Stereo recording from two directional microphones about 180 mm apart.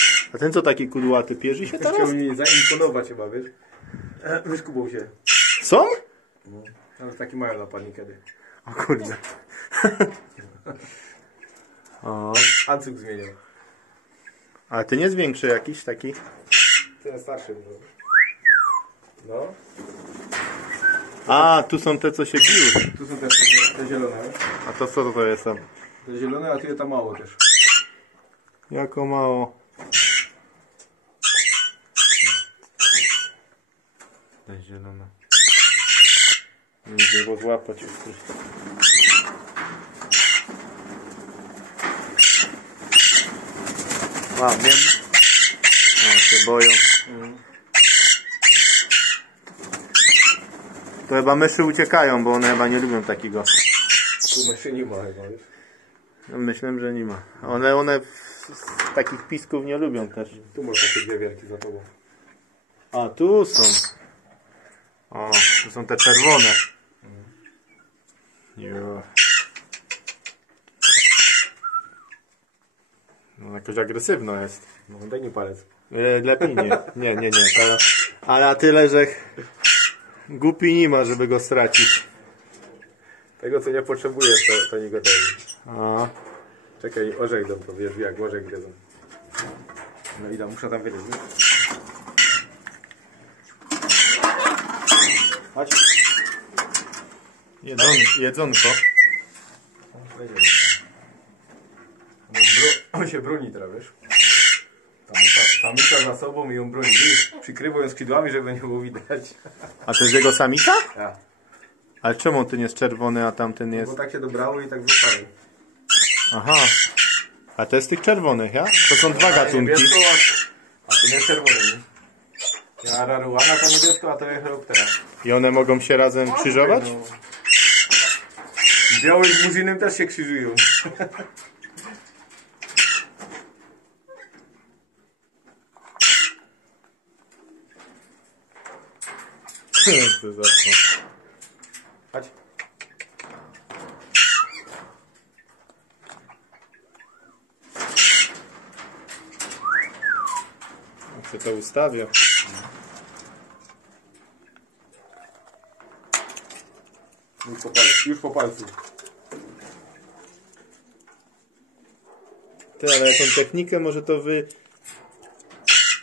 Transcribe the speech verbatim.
A ten co taki kudłaty pierzy się teraz? Chciał mi zaimponować chyba, wiesz? Wyskubał się. Są? No, ale taki mają napadł niekiedy. O kurde. O. Ancuk zmieniał. Ale ty nie jest większy jakiś taki? Ten starszy może. No. A, tu są te co się biły. Tu są te, te zielone. A to co to jest tam? Te zielone, a tu jest tam mało też. Jako mało. Te zielone. Nie idzie go złapać. A, wiem. No, się boją. Mm. To chyba myszy uciekają, bo one chyba nie lubią takiego. Tu myszy nie ma chyba, wiesz? No, myślę, że nie ma. One, one w, z takich pisków nie lubią też. Tu masz takie dwie wielkie za tobą. A, tu są. O, tu są te czerwone. Mm. Jo. No, jakoś agresywna jest. No, daj mi palec. E, lepiej nie. Nie, nie, nie. To, ale na tyle, że głupi nie ma, żeby go stracić. Tego, co nie potrzebujesz, to, to nie go daj. A. Czekaj, orzech dam to, wiesz, jak orzech gryzą. No i tam, muszę tam wiedzieć, nie? Chodź. Jedzon, jedzonko. On się broni teraz, wiesz? Samica za sobą i ją broni. Przykrywał ją skrzydłami, żeby nie było widać. A to jest jego samica? Tak. Ale czemu ten jest czerwony, a tamten jest... No bo tak się dobrało i tak zostały. Aha. A to jest z tych czerwonych, ja? To są dwa gatunki. A to nie jest czerwony, nie? Ja Araruana to niebiesko, a to jest Heroptera. I one mogą się razem no, krzyżować? No. Biały z murzynem też się krzyżują. Co za to? Chodź. Jak się to ustawia? Już po palcu. Już po palcu. Ty, ale jaką technikę może to wy...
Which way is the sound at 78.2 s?
60° left (ahead or behind).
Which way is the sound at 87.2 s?
50° right (ahead or behind).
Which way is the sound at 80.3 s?
60° left (ahead or behind).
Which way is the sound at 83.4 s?
5° right (ahead or behind).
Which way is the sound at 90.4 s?
65° right (ahead or behind).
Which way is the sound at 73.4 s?
40° left (ahead or behind).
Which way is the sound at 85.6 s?
50° left (ahead or behind).